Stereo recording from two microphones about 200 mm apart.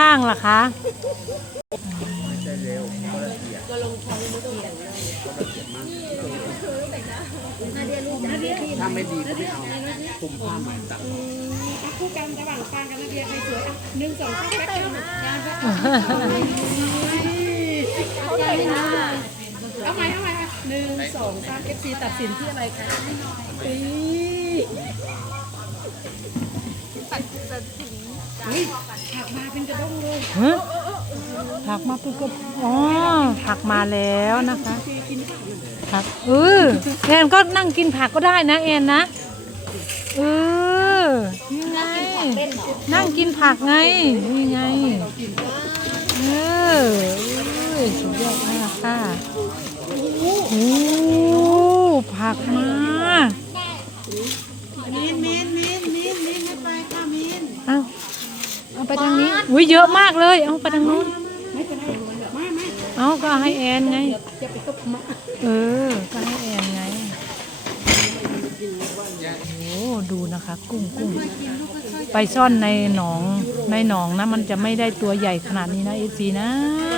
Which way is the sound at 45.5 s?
30° left (ahead or behind).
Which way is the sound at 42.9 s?
20° left (ahead or behind).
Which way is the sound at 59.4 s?
5° right (ahead or behind).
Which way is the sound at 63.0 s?
5° right (ahead or behind).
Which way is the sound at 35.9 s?
20° left (ahead or behind).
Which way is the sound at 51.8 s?
Centre (ahead or behind).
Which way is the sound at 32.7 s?
Centre (ahead or behind).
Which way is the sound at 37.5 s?
5° right (ahead or behind).